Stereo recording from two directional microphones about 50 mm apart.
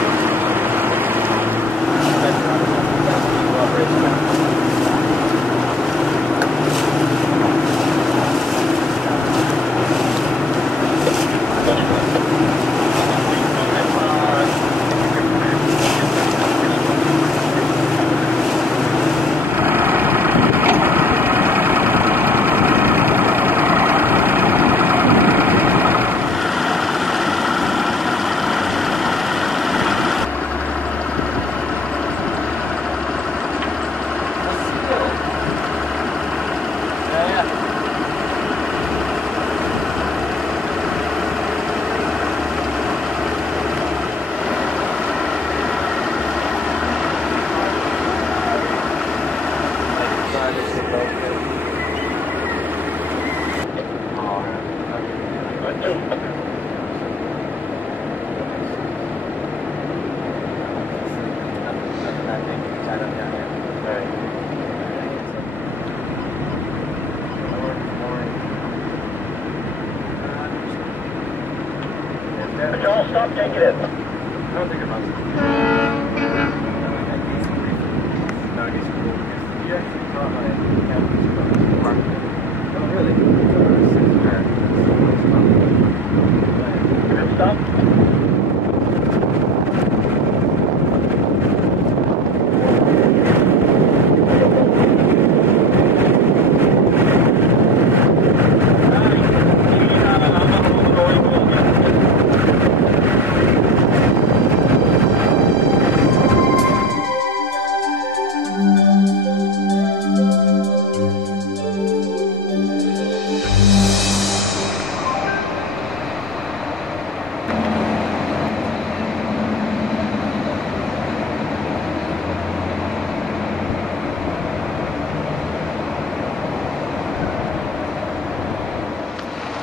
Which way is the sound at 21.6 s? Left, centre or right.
Right.